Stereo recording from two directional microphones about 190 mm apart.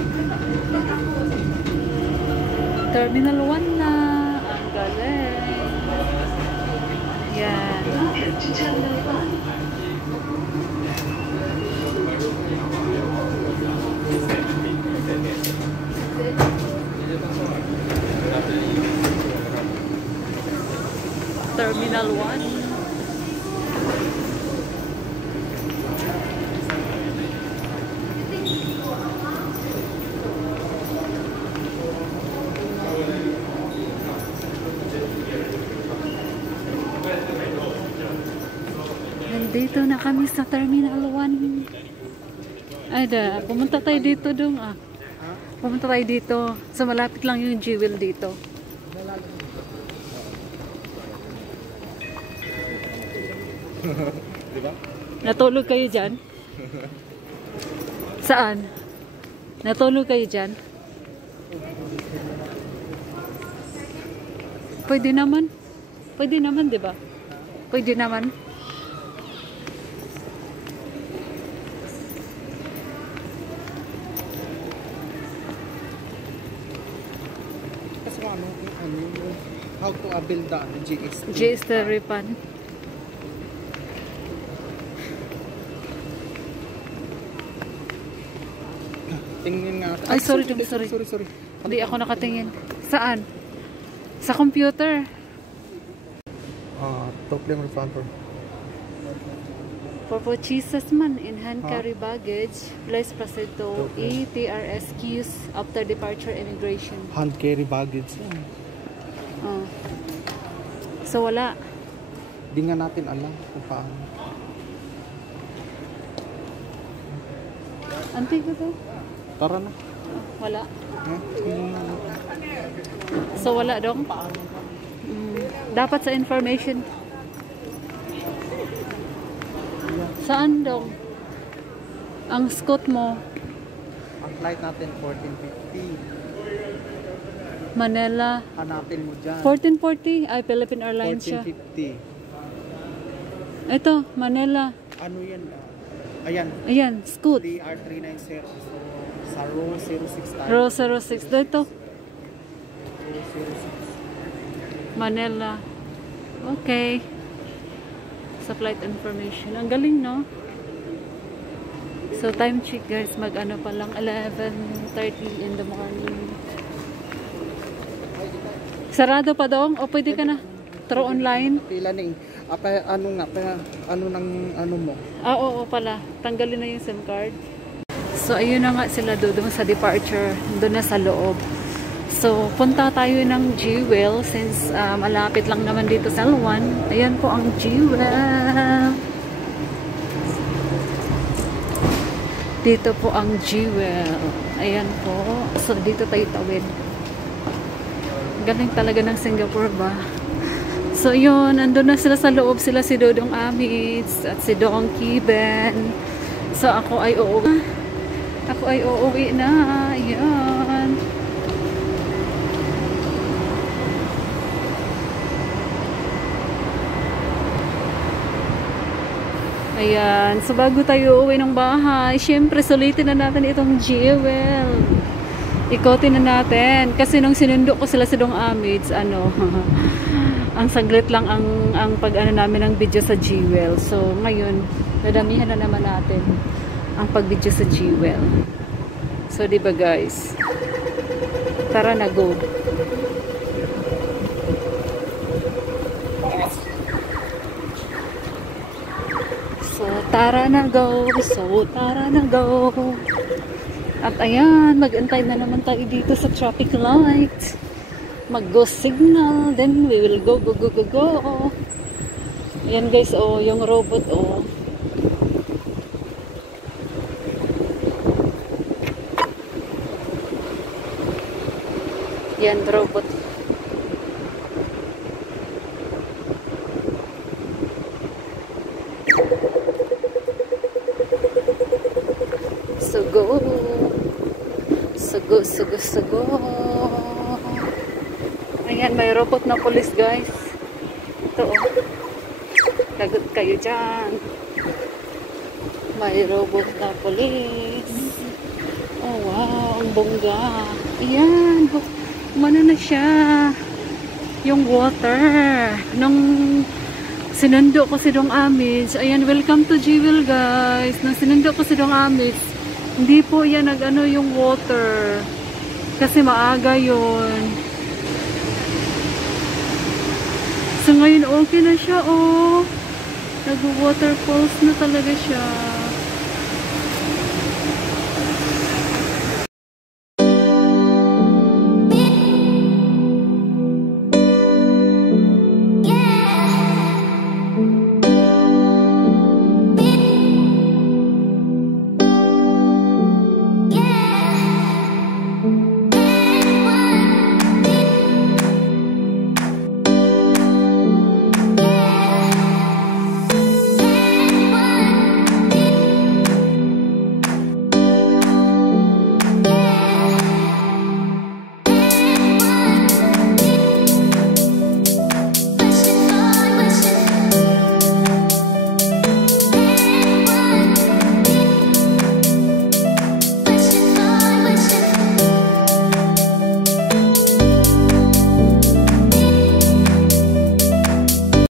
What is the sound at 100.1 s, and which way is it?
Speech, 10° right (ahead or behind).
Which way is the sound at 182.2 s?
Centre (ahead or behind).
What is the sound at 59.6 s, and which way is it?
Speech, 25° right (ahead or behind).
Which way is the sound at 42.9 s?
25° right (ahead or behind).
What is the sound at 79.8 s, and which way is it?
Speech, 60° right (ahead or behind).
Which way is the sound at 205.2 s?
10° right (ahead or behind).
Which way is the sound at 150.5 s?
30° right (ahead or behind).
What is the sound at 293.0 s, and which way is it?
Speech, 10° right (ahead or behind).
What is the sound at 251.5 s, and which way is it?
Speech, 35° right (ahead or behind).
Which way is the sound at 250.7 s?
20° right (ahead or behind).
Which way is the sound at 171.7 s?
50° left (ahead or behind).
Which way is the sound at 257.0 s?
20° right (ahead or behind).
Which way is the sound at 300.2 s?
30° right (ahead or behind).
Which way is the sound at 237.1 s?
10° right (ahead or behind).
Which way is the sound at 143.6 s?
35° right (ahead or behind).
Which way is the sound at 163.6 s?
Centre (ahead or behind).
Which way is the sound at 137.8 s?
25° right (ahead or behind).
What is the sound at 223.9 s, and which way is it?
Speech, 20° right (ahead or behind).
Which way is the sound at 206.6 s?
Centre (ahead or behind).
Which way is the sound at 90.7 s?
25° right (ahead or behind).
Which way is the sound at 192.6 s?
15° right (ahead or behind).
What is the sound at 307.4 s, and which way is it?
Speech, centre (ahead or behind).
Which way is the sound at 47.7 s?
15° right (ahead or behind).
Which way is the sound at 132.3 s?
25° right (ahead or behind).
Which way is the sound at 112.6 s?
50° right (ahead or behind).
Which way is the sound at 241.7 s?
10° right (ahead or behind).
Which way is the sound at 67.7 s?
20° right (ahead or behind).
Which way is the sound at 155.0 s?
Centre (ahead or behind).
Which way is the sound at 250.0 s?
Centre (ahead or behind).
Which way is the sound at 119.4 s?
45° right (ahead or behind).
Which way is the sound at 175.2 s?
Centre (ahead or behind).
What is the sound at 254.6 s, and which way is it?
A woman's voice, 20° right (ahead or behind).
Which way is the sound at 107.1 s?
45° right (ahead or behind).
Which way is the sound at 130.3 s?
25° right (ahead or behind).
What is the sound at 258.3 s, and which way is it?
A woman's voice, 25° right (ahead or behind).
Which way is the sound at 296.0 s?
20° right (ahead or behind).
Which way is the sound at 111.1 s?
15° right (ahead or behind).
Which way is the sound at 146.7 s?
40° right (ahead or behind).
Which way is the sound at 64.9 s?
20° right (ahead or behind).